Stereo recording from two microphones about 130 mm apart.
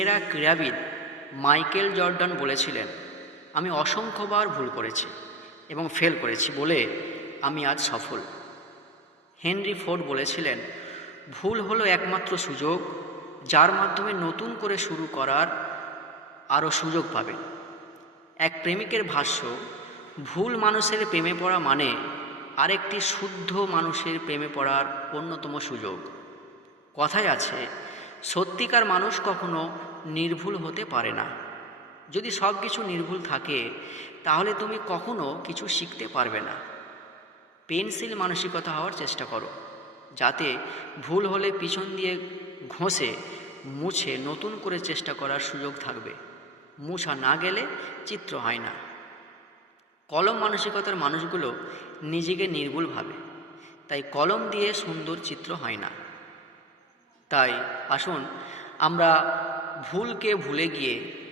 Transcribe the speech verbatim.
সেরা ক্রীড়াবিদ Michael Jordan বলেছিলেন, আমি অসংখ্যবার ভুল করেছি এবং ফেল করেছি বলে আমি আজ সফল। হেনরি ফোর্ড বলেছিলেন, ভুল হলো একমাত্র সুযোগ যার মাধ্যমে নতুন করে শুরু করার আরও সুযোগ পাবে। এক প্রেমিকের ভাষ্য, ভুল মানুষের প্রেমে পড়া মানে আরেকটি শুদ্ধ মানুষের প্রেমে পড়ার অন্যতম সুযোগ। কথায় আছে, সত্যিকার মানুষ কখনো নির্ভুল হতে পারে না। যদি সব কিছু নির্ভুল থাকে তাহলে তুমি কখনো কিছু শিখতে পারবে না। পেন্সিল মানসিকতা হওয়ার চেষ্টা করো, যাতে ভুল হলে পিছন দিয়ে ঘষে মুছে নতুন করে চেষ্টা করার সুযোগ থাকবে। মুছা না গেলে চিত্র হয় না। কলম মানসিকতার মানুষগুলো নিজেকে নির্ভুল ভাবে, তাই কলম দিয়ে সুন্দর চিত্র হয় না। তাই আসুন আমরা ভুলকে ভুলে গিয়ে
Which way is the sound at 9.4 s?
60° left (ahead or behind).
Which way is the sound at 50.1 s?
50° left (ahead or behind).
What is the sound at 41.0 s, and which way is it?
A man's voice, 55° left (ahead or behind).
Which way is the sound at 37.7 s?
60° left (ahead or behind).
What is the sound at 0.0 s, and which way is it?
A man's voice, 55° left (ahead or behind).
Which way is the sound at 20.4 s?
55° left (ahead or behind).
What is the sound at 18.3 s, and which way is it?
A man's voice, 65° left (ahead or behind).